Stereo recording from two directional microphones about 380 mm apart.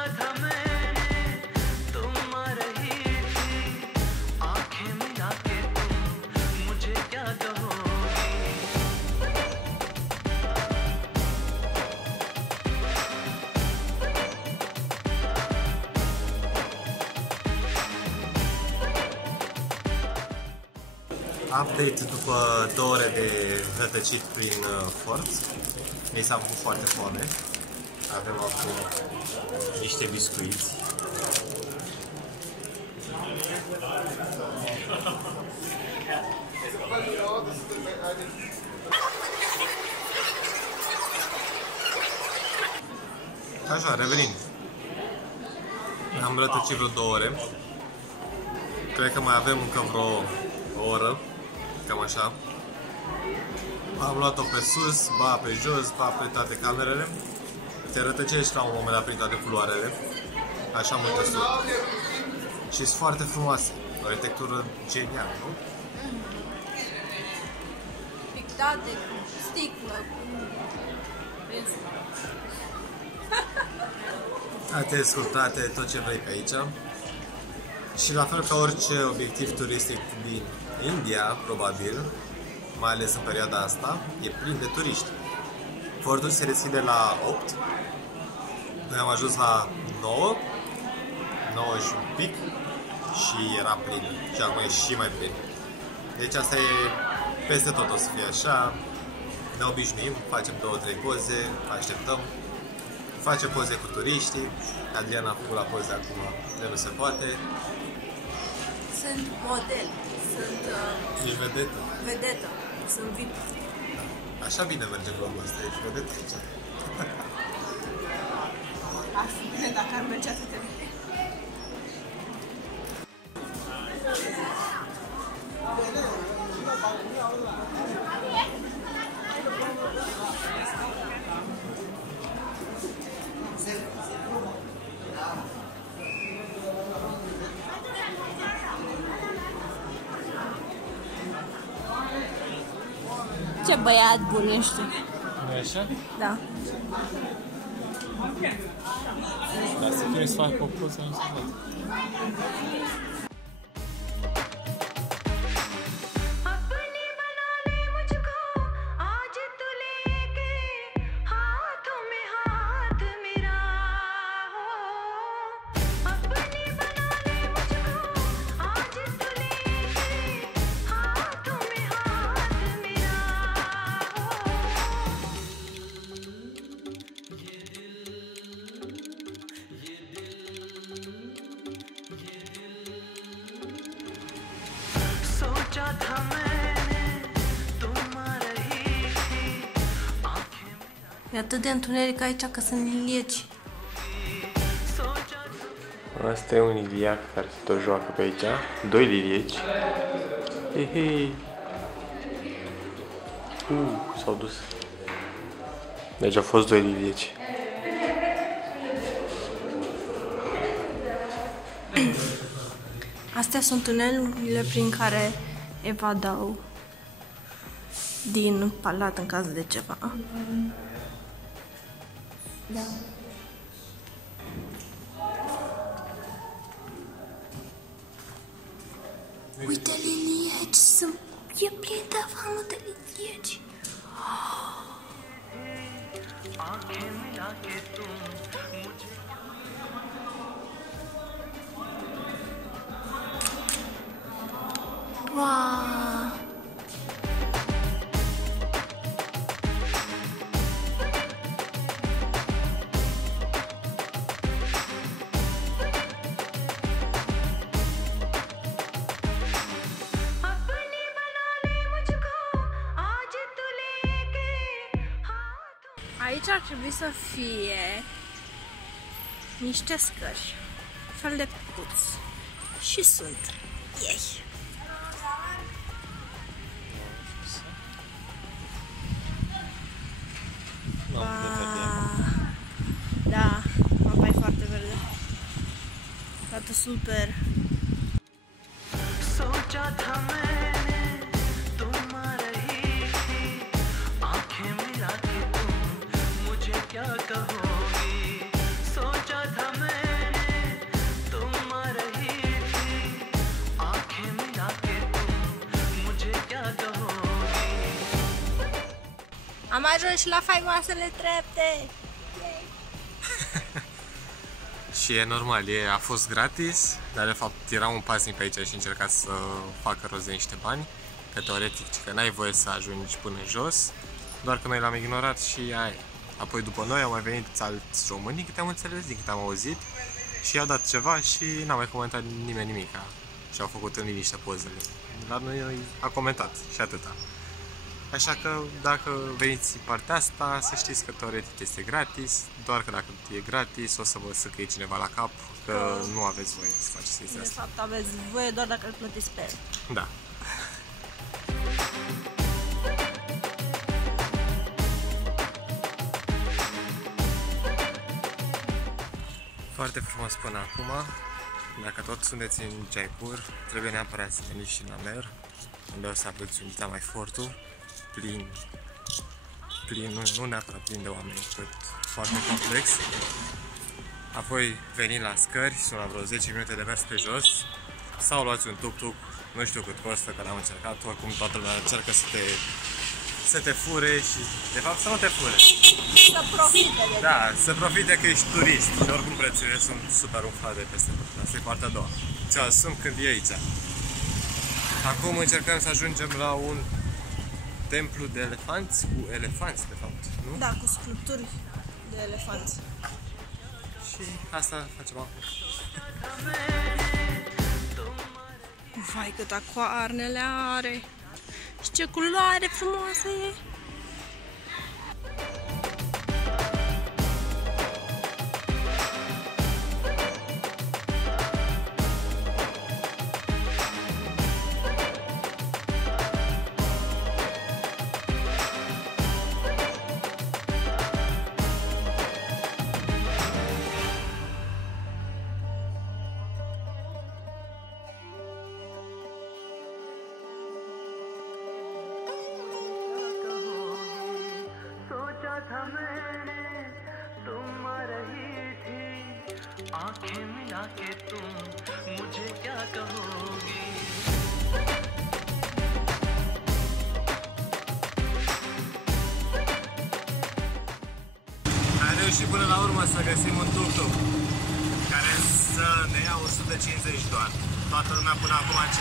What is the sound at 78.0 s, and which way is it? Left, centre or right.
Speech, centre.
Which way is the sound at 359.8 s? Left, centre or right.
Centre.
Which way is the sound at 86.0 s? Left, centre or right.
Centre.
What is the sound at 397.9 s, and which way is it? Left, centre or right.
Speech, centre.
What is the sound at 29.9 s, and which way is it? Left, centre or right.
A man's voice, centre.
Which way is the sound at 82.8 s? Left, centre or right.
Centre.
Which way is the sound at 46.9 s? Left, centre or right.
Centre.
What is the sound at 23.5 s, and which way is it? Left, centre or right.
Pigeon, centre.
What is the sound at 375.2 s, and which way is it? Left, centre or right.
Speech, centre.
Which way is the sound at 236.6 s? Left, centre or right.
Centre.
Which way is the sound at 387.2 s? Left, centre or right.
Centre.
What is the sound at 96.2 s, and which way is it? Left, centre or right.
A man's voice, centre.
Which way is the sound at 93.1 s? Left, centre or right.
Centre.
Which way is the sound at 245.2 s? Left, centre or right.
Centre.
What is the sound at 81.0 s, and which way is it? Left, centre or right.
Speech, centre.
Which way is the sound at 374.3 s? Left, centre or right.
Centre.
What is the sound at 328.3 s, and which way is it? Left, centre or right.
Speech, centre.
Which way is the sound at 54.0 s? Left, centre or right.
Centre.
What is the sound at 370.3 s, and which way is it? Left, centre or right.
Speech, centre.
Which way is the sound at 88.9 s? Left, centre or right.
Centre.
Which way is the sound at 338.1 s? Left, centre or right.
Centre.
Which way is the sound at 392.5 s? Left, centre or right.
Centre.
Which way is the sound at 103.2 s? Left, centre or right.
Centre.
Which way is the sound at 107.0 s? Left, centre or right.
Centre.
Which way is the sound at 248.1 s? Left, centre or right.
Centre.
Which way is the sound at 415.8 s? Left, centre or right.
Centre.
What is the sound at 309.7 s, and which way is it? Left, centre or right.
Speech, centre.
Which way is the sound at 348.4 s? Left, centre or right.
Centre.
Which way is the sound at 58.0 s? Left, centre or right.
Centre.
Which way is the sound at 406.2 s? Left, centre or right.
Centre.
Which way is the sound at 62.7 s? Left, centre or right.
Centre.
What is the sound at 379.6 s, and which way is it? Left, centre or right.
Speech, centre.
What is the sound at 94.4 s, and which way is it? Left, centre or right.
A man's voice, centre.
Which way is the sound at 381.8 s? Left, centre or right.
Centre.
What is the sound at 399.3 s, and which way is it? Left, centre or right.
Speech, centre.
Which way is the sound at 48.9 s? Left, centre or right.
Centre.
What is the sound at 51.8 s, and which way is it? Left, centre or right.
Speech, centre.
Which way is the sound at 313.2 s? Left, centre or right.
Centre.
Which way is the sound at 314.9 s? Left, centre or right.
Centre.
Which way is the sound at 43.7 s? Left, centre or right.
Centre.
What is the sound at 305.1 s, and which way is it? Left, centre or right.
Music, centre.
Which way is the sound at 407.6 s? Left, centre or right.
Centre.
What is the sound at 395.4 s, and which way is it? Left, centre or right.
Speech, centre.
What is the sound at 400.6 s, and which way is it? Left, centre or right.
Speech, centre.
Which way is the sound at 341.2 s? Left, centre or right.
Centre.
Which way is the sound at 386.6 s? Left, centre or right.
Centre.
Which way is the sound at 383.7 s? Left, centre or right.
Centre.